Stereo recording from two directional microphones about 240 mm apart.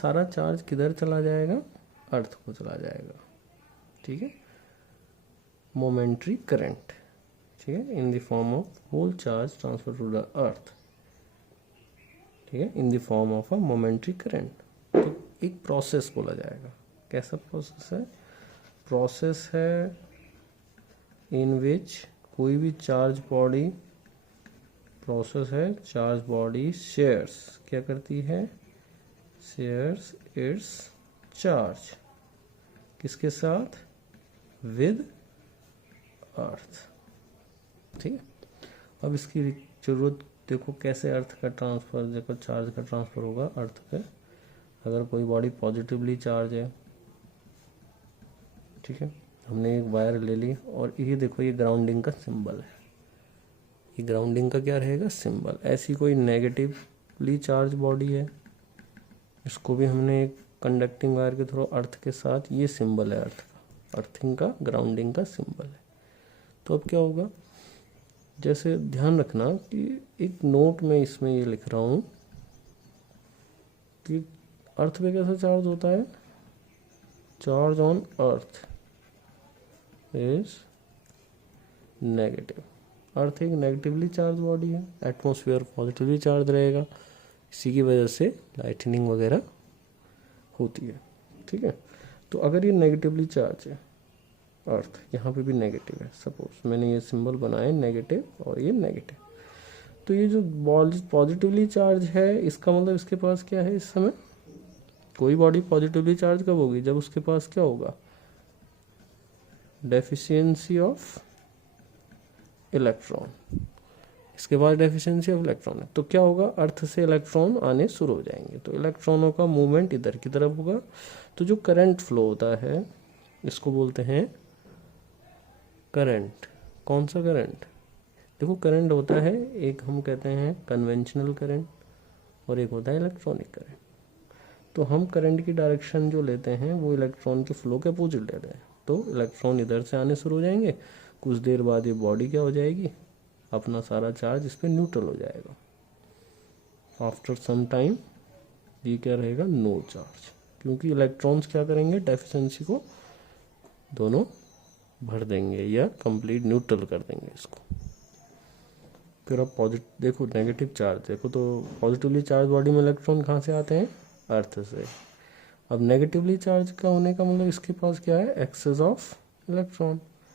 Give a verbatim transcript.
सारा चार्ज किधर चला जाएगा, अर्थ को चला जाएगा, ठीक है, मोमेंट्री करंट, ठीक है, in the form of whole charge transfer to the earth, ठीक है, in the form of a momentary current. तो एक प्रोसेस बोला जाएगा, कैसा प्रोसेस है, प्रोसेस है इन विच कोई भी चार्ज बॉडी, प्रोसेस है चार्ज बॉडी शेयर्स, क्या करती है, शेयर्स इट्स चार्ज, किसके साथ, विद अर्थ, ठीक है। अब इसकी जरूरत देखो कैसे अर्थ का ट्रांसफर, देखो चार्ज का ट्रांसफर होगा अर्थ पे, अगर कोई बॉडी पॉजिटिवली चार्ज है, ठीक है, हमने एक वायर ले ली और ये देखो ये ग्राउंडिंग का सिंबल है, ये ग्राउंडिंग का क्या रहेगा, सिंबल। ऐसी कोई नेगेटिवली चार्ज बॉडी है, इसको भी हमने एक कंडक्टिंग वायर के थ्रू अर्थ के साथ, ये सिंबल है अर्थ का, अर्थिंग का, ग्राउंडिंग का सिंबल है। तो अब क्या होगा, जैसे ध्यान रखना कि एक नोट में इसमें ये लिख रहा हूँ कि अर्थ पे कैसा चार्ज होता है, charge on earth is negative, अर्थ एक नेगेटिवली चार्ज बॉडी है, एटमॉस्फेयर पॉजिटिवली चार्ज रहेगा, इसी की वजह से लाइटनिंग वगैरह होती है, ठीक है। तो अगर ये नेगेटिवली चार्ज है अर्थ, यहाँ पे भी नेगेटिव है, सपोज मैंने ये सिंबल बनाया नेगेटिव और ये नेगेटिव, तो ये जो पॉजिटिवली चार्ज है इसका मतलब इसके पास क्या है, इस समय कोई बॉडी पॉजिटिवली चार्ज कब होगी, जब उसके पास क्या होगा, डेफिशिएंसी ऑफ इलेक्ट्रॉन, इसके बाद डेफिशिएंसी ऑफ इलेक्ट्रॉन है, तो क्या होगा, अर्थ से इलेक्ट्रॉन आने शुरू हो जाएंगे, तो इलेक्ट्रॉनों का मूवमेंट इधर की तरफ होगा, तो जो करंट फ्लो होता है इसको बोलते हैं करंट। कौन सा करंट, देखो करंट होता है एक, हम कहते हैं कन्वेंशनल करंट और एक होता है इलेक्ट्रॉनिक करंट। तो हम करंट की डायरेक्शन जो लेते हैं वो इलेक्ट्रॉन के फ्लो के अपोजिट लेते हैं, तो इलेक्ट्रॉन इधर से आने शुरू हो जाएंगे, कुछ देर बाद ये बॉडी क्या हो जाएगी, अपना सारा चार्ज इस पर न्यूट्रल हो जाएगा, आफ्टर सम टाइम ये क्या रहेगा, नो चार्ज, क्योंकि इलेक्ट्रॉन्स क्या करेंगे, डेफिशिएंसी को दोनों भर देंगे या कंप्लीट न्यूट्रल कर देंगे इसको। फिर अब पॉजिटिव देखो, नेगेटिव चार्ज देखो, तो पॉजिटिवली चार्ज बॉडी में इलेक्ट्रॉन कहाँ से आते हैं, अर्थ से। अब नेगेटिवली चार्ज का होने का मतलब इसके पास क्या है, एक्सेस ऑफ इलेक्ट्रॉन,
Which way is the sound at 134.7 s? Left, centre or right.
Right.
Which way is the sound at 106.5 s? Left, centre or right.
Right.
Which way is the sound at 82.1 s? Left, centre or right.
Right.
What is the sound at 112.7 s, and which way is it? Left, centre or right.
Speech, right.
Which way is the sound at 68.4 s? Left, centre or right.
Right.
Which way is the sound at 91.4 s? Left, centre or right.
Right.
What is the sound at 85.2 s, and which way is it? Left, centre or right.
Speech, right.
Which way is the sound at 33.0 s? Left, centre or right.
Right.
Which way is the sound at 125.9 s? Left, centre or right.
Right.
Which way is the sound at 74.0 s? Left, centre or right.
Right.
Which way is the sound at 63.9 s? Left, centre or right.
Right.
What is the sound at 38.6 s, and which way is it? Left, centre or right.
Speech, right.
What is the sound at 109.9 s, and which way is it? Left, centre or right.
Speech, right.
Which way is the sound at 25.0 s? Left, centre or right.
Right.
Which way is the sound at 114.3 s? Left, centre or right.
Right.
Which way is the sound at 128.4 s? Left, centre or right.
Right.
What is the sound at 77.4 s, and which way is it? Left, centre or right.
Speech, right.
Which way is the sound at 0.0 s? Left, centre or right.
Right.